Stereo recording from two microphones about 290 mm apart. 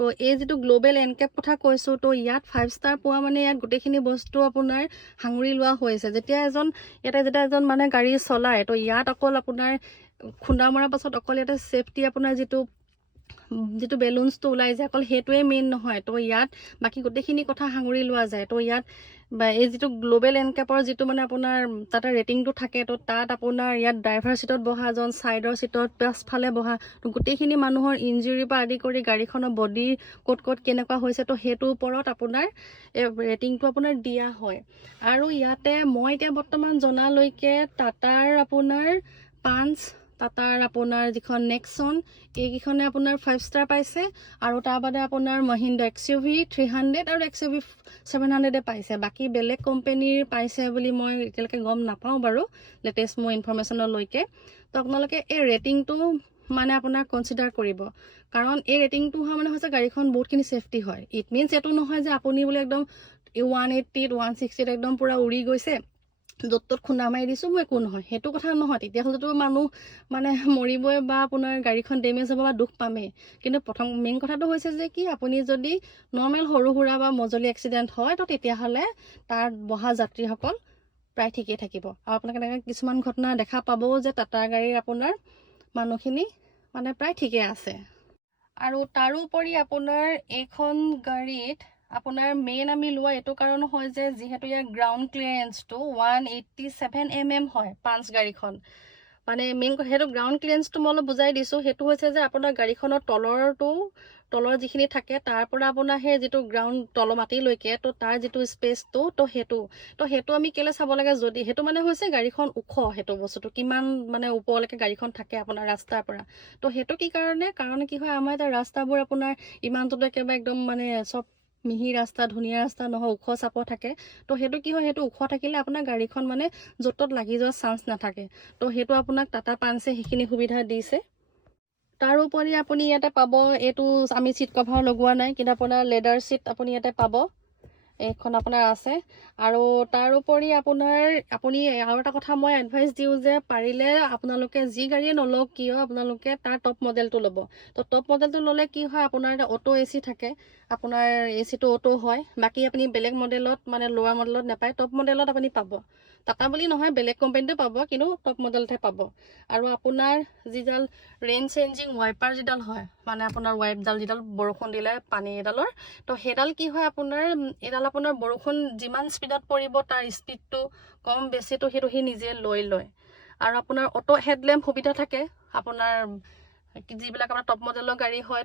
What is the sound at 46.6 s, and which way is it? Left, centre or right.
Speech, centre.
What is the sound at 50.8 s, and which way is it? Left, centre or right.
Speech, centre.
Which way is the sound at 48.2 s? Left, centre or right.
Centre.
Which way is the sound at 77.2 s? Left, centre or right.
Centre.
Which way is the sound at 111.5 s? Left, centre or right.
Centre.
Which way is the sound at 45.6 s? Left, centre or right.
Centre.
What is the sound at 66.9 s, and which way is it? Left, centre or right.
Speech, centre.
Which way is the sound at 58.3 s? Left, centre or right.
Centre.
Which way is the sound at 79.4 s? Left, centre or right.
Centre.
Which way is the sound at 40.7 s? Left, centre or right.
Centre.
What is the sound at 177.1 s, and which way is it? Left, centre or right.
Speech, centre.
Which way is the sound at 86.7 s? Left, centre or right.
Centre.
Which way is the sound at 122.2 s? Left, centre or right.
Centre.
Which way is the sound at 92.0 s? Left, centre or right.
Centre.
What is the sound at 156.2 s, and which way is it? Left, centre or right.
Speech, centre.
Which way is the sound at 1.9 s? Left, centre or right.
Centre.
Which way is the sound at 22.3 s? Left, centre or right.
Centre.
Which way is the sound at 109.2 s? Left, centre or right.
Left.